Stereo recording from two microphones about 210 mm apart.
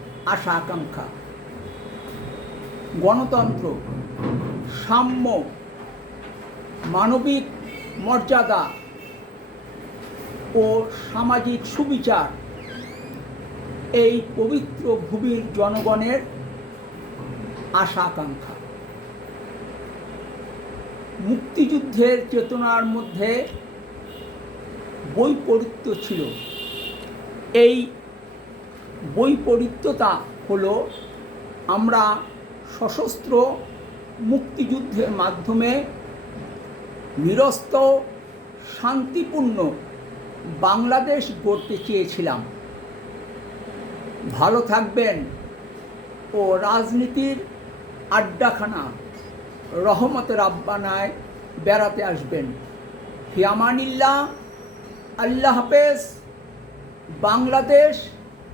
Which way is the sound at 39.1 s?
15° right (ahead or behind).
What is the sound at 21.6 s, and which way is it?
Speech, 15° right (ahead or behind).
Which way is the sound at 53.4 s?
15° right (ahead or behind).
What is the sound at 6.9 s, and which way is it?
Speech, 15° right (ahead or behind).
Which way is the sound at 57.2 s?
15° right (ahead or behind).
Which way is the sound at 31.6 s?
15° right (ahead or behind).